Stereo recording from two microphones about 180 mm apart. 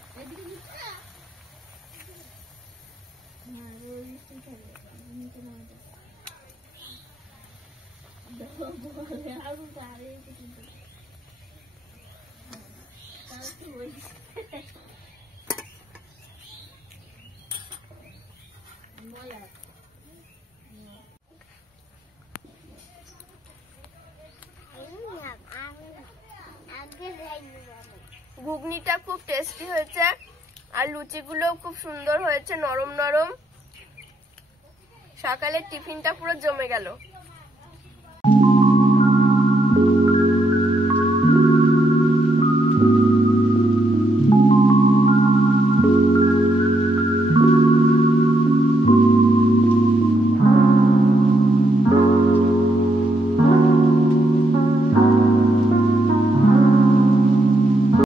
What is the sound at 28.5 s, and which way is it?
A woman's voice, 15° right (ahead or behind).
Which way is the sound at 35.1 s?
20° right (ahead or behind).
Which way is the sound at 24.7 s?
15° left (ahead or behind).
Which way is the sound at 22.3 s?
50° left (ahead or behind).